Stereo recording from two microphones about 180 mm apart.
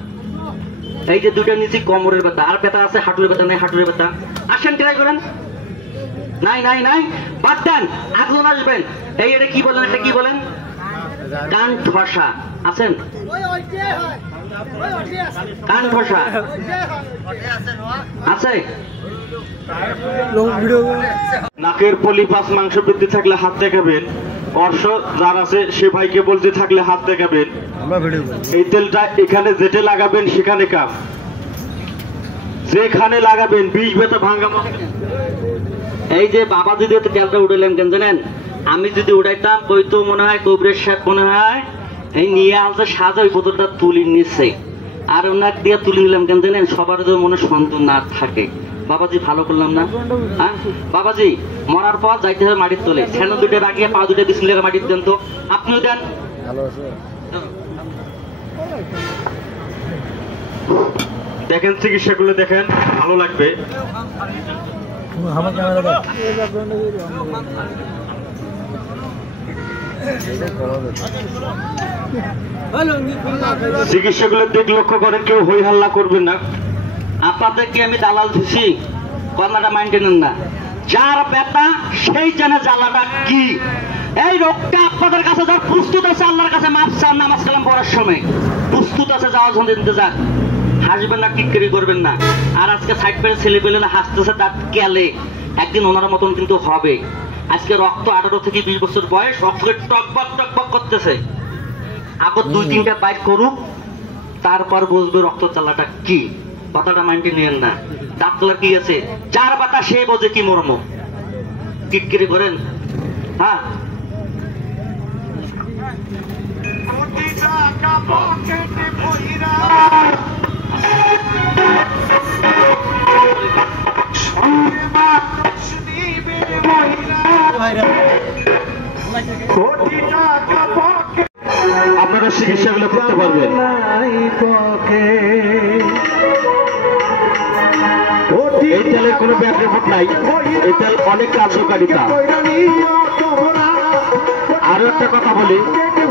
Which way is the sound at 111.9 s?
45° right (ahead or behind).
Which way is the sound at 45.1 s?
45° right (ahead or behind).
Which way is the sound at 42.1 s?
45° right (ahead or behind).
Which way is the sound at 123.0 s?
50° right (ahead or behind).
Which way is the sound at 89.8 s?
50° right (ahead or behind).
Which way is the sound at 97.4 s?
50° right (ahead or behind).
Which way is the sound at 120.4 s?
45° right (ahead or behind).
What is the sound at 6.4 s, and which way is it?
A man's voice, 50° right (ahead or behind).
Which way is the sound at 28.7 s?
40° right (ahead or behind).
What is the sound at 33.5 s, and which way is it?
A man's voice, 55° right (ahead or behind).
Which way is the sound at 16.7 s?
Centre (ahead or behind).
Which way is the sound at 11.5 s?
55° right (ahead or behind).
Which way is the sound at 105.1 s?
50° right (ahead or behind).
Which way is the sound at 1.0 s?
55° right (ahead or behind).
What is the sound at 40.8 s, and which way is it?
A man's voice, 50° right (ahead or behind).